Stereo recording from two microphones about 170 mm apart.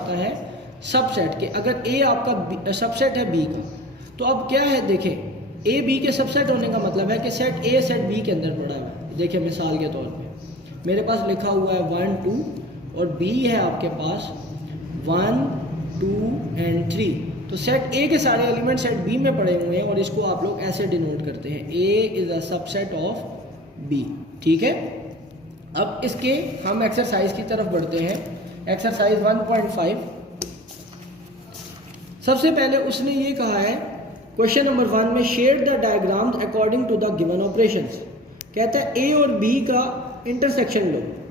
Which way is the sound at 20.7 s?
90° right.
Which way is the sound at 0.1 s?
90° right.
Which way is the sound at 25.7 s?
85° right.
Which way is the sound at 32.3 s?
70° right (ahead or behind).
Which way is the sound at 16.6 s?
85° right.